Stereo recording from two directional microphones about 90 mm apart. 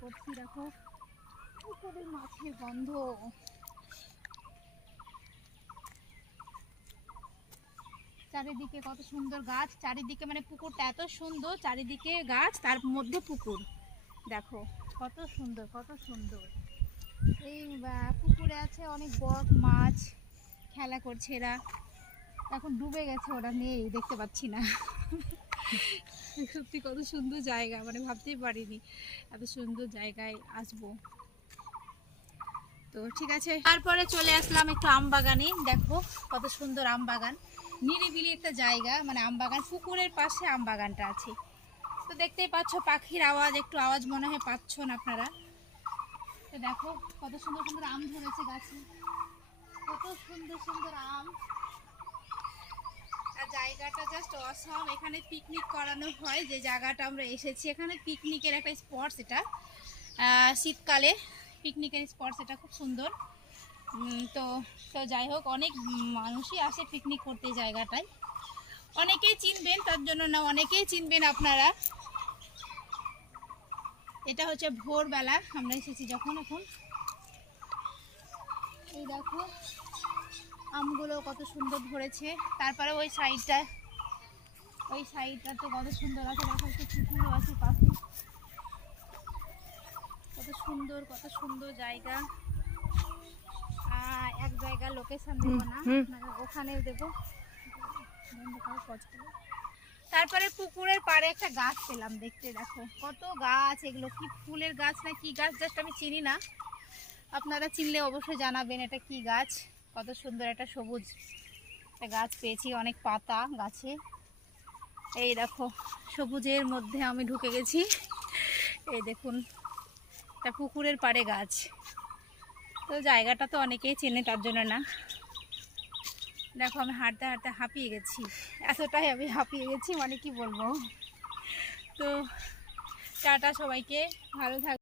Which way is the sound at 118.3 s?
35° right (ahead or behind).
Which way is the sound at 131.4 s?
50° right (ahead or behind).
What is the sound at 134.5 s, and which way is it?
Fowl, 50° right (ahead or behind).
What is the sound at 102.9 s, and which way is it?
Fowl, 25° right (ahead or behind).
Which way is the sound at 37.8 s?
45° right (ahead or behind).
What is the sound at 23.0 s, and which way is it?
Speech, 45° right (ahead or behind).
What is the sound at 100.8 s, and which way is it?
Fowl, 20° right (ahead or behind).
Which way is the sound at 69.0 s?
70° right (ahead or behind).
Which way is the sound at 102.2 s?
15° right (ahead or behind).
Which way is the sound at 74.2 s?
65° right (ahead or behind).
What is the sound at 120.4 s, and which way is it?
Fowl, 45° right (ahead or behind).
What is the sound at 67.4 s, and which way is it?
Fowl, 70° right (ahead or behind).